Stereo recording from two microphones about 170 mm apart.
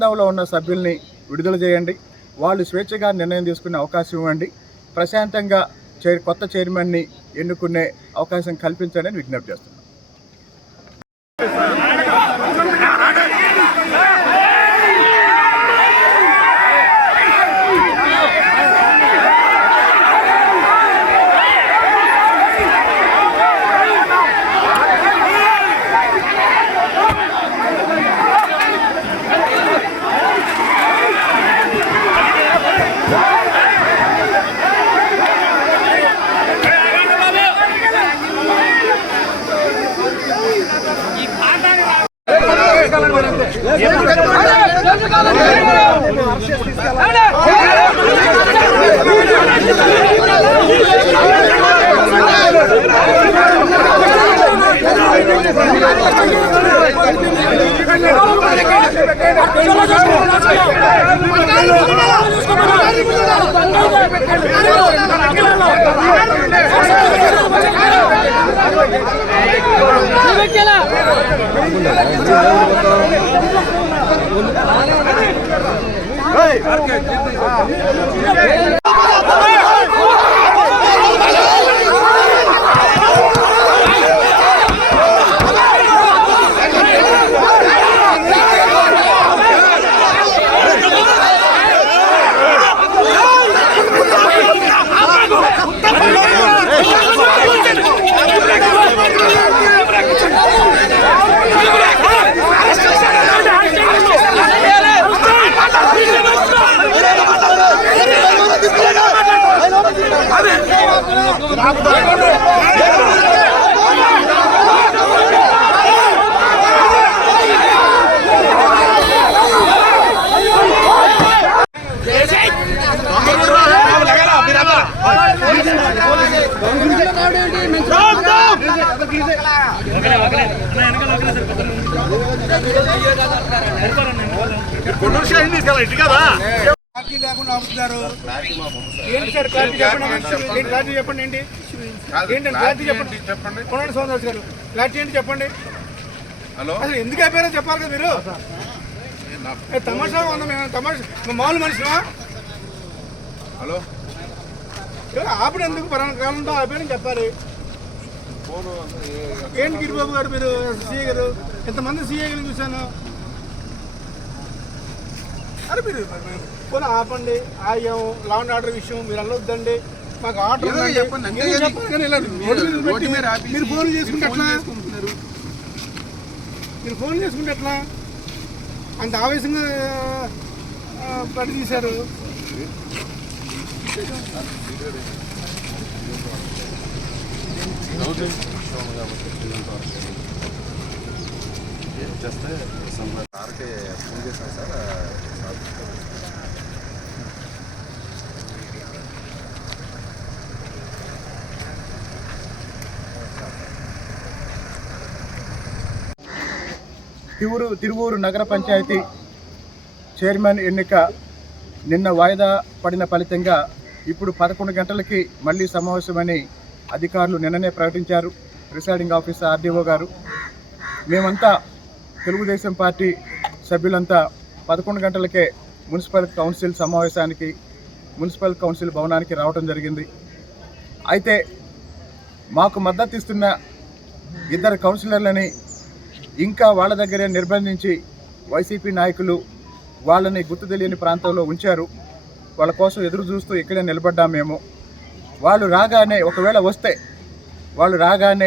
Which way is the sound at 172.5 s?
5° left (ahead or behind).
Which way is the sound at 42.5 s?
Centre (ahead or behind).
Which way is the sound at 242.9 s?
30° right (ahead or behind).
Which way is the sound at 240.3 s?
Centre (ahead or behind).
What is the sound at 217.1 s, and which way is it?
Speech, 15° right (ahead or behind).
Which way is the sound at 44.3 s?
20° right (ahead or behind).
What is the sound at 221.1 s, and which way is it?
Speech, 5° right (ahead or behind).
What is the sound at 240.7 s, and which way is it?
A man's voice, 25° right (ahead or behind).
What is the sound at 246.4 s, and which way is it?
A man's voice, 25° right (ahead or behind).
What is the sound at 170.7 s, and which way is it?
Speech, 5° right (ahead or behind).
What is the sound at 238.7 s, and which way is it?
A man's voice, 5° right (ahead or behind).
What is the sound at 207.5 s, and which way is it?
Speech, 10° right (ahead or behind).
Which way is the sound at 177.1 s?
10° left (ahead or behind).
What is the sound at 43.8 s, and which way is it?
Chatter, centre (ahead or behind).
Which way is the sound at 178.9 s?
10° left (ahead or behind).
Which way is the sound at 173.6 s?
20° left (ahead or behind).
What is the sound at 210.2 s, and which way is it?
Speech, 10° right (ahead or behind).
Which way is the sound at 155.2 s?
10° left (ahead or behind).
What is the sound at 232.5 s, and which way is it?
Speech, 5° right (ahead or behind).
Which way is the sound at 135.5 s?
5° left (ahead or behind).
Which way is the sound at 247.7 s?
5° right (ahead or behind).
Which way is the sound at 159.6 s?
5° left (ahead or behind).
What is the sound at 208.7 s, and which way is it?
Speech, 5° left (ahead or behind).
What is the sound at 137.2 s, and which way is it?
Speech, 15° left (ahead or behind).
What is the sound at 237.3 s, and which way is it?
A man's voice, 20° right (ahead or behind).